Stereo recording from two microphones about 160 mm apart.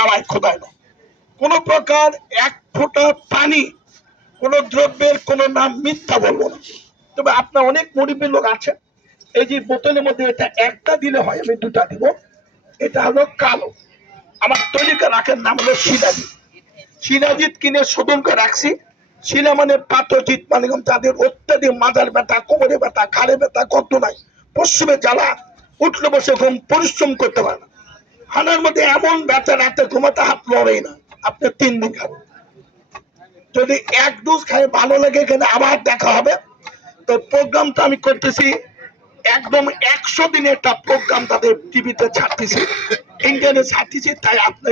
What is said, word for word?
নামায় খোদায় না। কোন প্রকার এক ফোঁটা পানি কোন দ্রব্যের কোন নাম মিথ্যা বলবো না। তবে আপনার অনেক মুরিব্বি লোক আছেন, এই যে বোতলের মধ্যে এটা একটা দিলে হয়, আমি দুটা দিব। এটা হলো কালো, আমার তৈরিকা রাখার নাম হলো শিলাজিৎ। শিলাজিৎ কিনে শোধন করে রাখছি। শিলা মানে পাত্রজিৎ, মানে তাদের অত্যাধিক মাজার ব্যথা, কোমরে ব্যথা, ঘাড়ে ব্যথা, কত নাই, পশ্চিমে জ্বালা, উঠলে বসে ঘুম, পরিশ্রম করতে পারে না। হানার মধ্যে এমন ব্যথা, রাতে ঘুমাতে হাত লড়ে না। আপনি তিন দিন খাবেন, যদি এক ডোজ খায় ভালো লাগে, এখানে আবার দেখা হবে। তো প্রোগ্রামটা আমি করতেছি একদম একশো দিনে একটা প্রোগ্রাম তাদের টিভিতে ছাড়তেছি, ইন্টারনেটে ছাড়তেছি, তাই আপনার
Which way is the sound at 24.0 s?
25° right (ahead or behind).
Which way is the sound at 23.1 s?
25° right (ahead or behind).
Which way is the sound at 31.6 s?
25° right (ahead or behind).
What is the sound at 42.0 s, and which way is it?
Speech, 20° right (ahead or behind).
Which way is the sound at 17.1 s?
50° right (ahead or behind).